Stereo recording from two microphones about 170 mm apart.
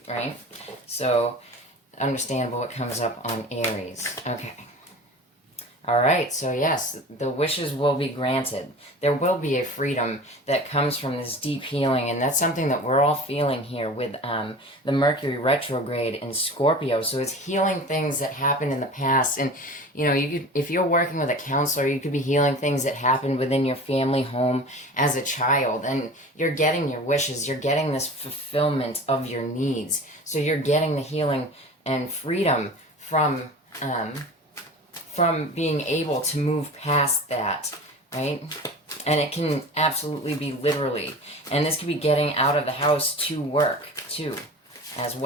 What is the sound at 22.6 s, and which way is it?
Speech, 45° left (ahead or behind).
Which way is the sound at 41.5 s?
35° left (ahead or behind).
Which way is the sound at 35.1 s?
40° left (ahead or behind).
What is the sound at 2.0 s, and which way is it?
Speech, 45° left (ahead or behind).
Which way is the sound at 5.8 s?
40° left (ahead or behind).